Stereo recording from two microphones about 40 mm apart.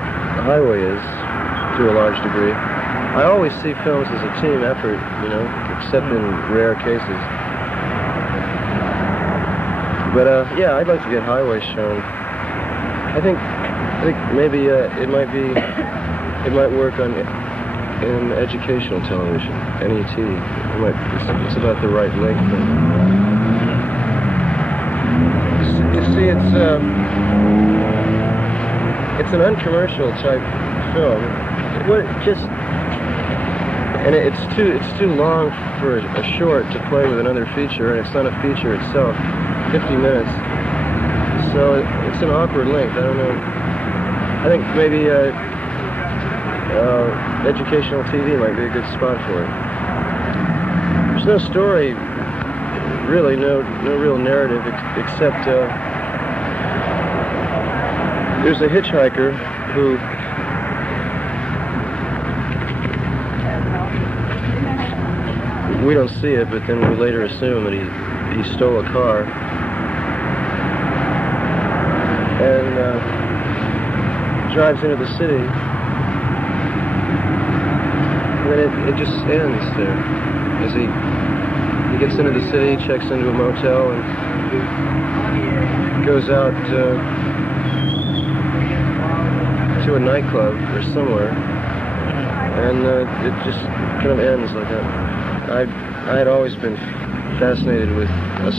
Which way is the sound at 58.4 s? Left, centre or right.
Left.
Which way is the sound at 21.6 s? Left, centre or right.
Left.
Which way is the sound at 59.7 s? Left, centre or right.
Left.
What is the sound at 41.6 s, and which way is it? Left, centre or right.
Speech, left.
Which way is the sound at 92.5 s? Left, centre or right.
Left.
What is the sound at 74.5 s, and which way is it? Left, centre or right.
Speech, left.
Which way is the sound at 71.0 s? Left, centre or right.
Left.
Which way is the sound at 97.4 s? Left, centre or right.
Left.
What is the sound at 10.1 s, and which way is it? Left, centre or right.
Speech, left.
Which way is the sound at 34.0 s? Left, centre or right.
Left.